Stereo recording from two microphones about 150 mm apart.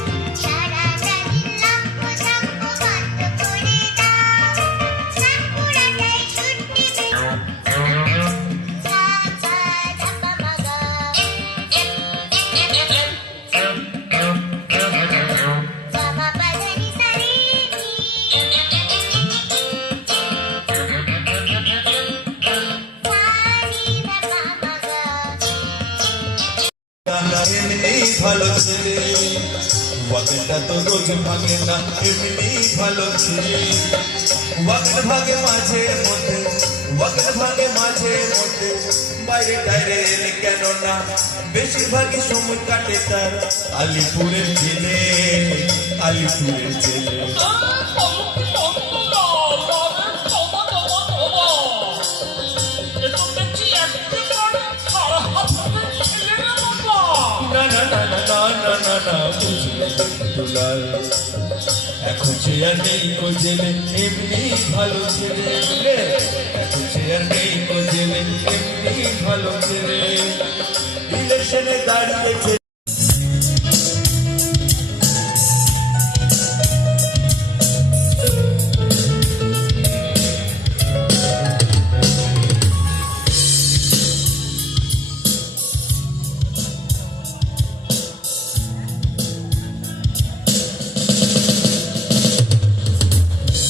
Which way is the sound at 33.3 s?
35° right (ahead or behind).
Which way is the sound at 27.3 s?
30° right (ahead or behind).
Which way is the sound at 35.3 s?
40° right (ahead or behind).